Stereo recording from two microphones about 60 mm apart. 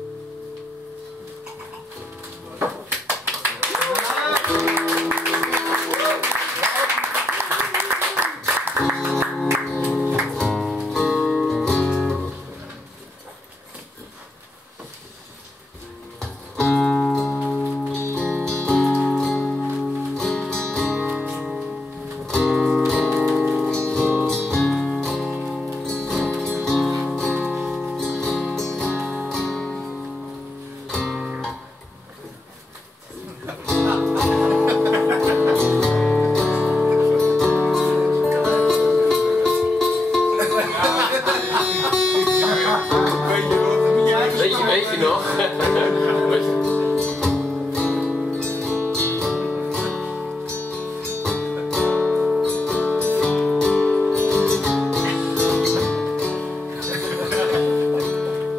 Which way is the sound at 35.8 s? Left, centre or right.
Centre.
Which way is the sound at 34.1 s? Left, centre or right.
Centre.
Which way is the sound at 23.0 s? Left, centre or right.
Centre.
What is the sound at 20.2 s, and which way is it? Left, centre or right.
Music, centre.